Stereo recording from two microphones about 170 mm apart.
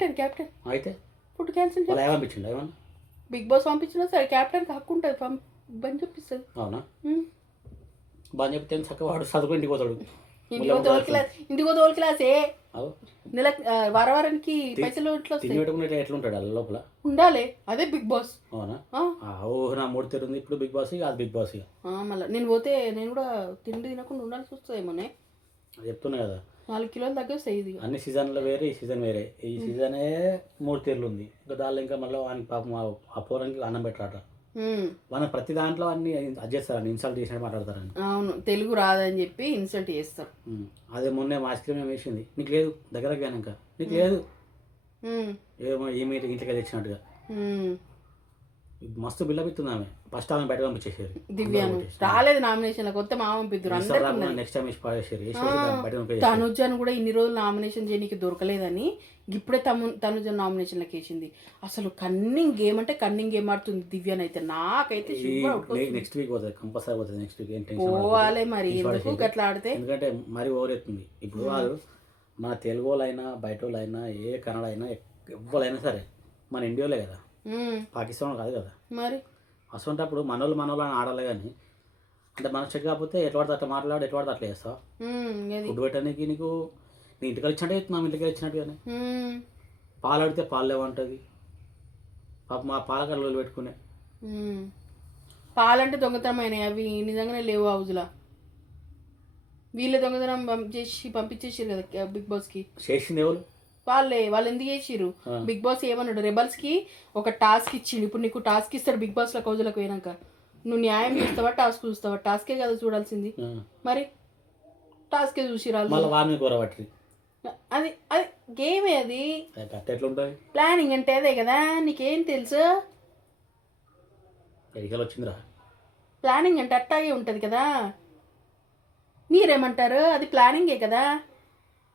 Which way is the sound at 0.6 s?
15° left (ahead or behind).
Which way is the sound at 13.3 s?
10° right (ahead or behind).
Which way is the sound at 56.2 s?
10° right (ahead or behind).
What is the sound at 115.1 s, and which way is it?
A woman's voice, 5° right (ahead or behind).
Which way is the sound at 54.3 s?
15° left (ahead or behind).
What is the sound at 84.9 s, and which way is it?
Speech, 10° right (ahead or behind).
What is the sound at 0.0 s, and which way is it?
Speech, 10° right (ahead or behind).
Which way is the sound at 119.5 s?
15° left (ahead or behind).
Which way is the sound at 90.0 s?
15° left (ahead or behind).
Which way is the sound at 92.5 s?
15° left (ahead or behind).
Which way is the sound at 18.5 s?
15° left (ahead or behind).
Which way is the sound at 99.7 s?
10° right (ahead or behind).